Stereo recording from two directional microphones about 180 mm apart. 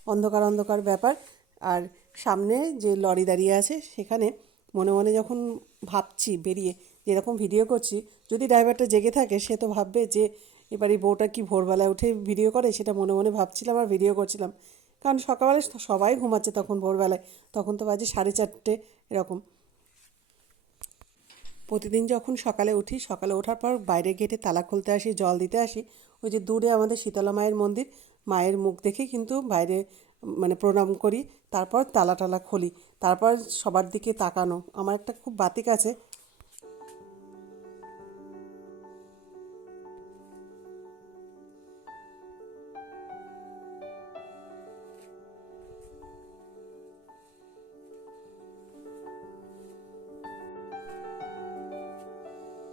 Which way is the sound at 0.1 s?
30° right (ahead or behind).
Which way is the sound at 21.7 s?
45° right (ahead or behind).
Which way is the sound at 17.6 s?
30° right (ahead or behind).